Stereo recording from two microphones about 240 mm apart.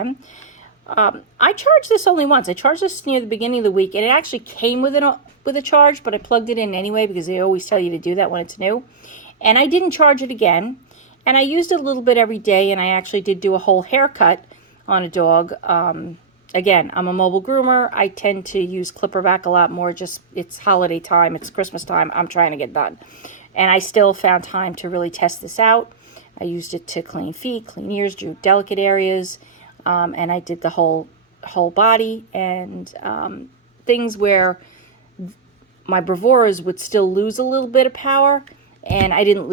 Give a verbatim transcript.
Um, I charged this only once. I charged this near the beginning of the week, and it actually came with, an, with a charge, but I plugged it in anyway because they always tell you to do that when it's new. And I didn't charge it again, and I used it a little bit every day, and I actually did do a whole haircut on a dog. Um, again, I'm a mobile groomer. I tend to use clipper back a lot more. Just it's holiday time. It's Christmas time. I'm trying to get done. And I still found time to really test this out. I used it to clean feet, clean ears, do delicate areas, um, and I did the whole whole body, and um, things where my Bravoras would still lose a little bit of power, and I didn't lose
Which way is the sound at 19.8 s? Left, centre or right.
Left.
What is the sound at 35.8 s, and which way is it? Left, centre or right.
A woman's voice, left.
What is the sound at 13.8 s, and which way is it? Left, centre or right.
Speech, left.